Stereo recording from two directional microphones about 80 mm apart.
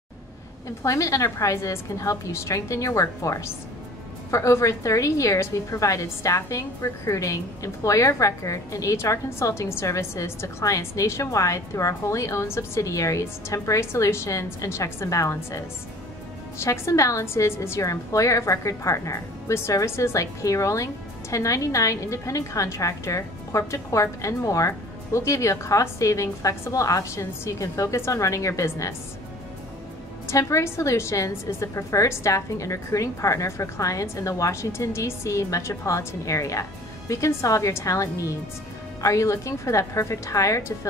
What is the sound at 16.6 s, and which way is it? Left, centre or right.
A woman's voice, left.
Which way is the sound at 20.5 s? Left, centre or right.
Left.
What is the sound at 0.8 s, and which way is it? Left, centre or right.
A woman's voice, left.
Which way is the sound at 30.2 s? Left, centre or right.
Left.